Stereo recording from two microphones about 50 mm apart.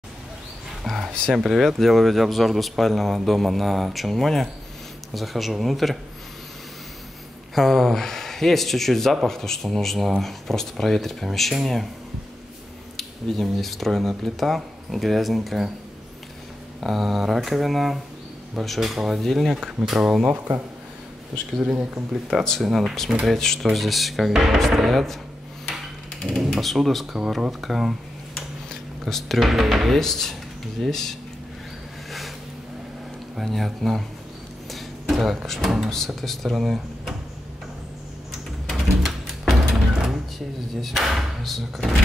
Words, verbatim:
Всем привет! Делаю видеообзор двуспального дома на Чунмоне. Захожу внутрь. Есть чуть-чуть запах, то что нужно просто проветрить помещение. Видим, есть встроенная плита, грязненькая, раковина, большой холодильник, микроволновка. С точки зрения комплектации надо посмотреть, что здесь, как дела стоят. Посуда, сковородка, кастрюля есть здесь. Понятно. Так, что у нас с этой стороны? Здесь закрыто.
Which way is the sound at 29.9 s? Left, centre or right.
Centre.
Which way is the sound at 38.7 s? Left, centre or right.
Centre.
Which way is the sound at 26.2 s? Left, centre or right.
Centre.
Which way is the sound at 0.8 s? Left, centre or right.
Centre.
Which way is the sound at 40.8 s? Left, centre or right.
Centre.